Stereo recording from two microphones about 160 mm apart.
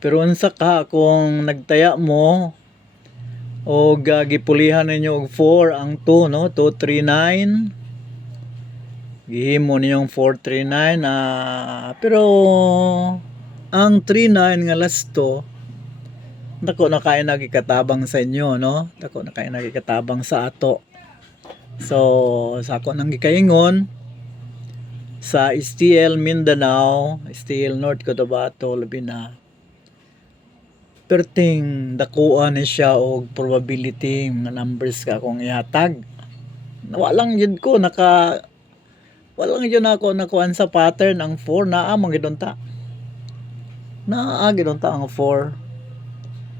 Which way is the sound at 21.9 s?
50° left (ahead or behind).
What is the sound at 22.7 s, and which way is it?
Speech, 60° left (ahead or behind).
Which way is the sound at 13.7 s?
30° right (ahead or behind).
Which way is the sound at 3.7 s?
50° left (ahead or behind).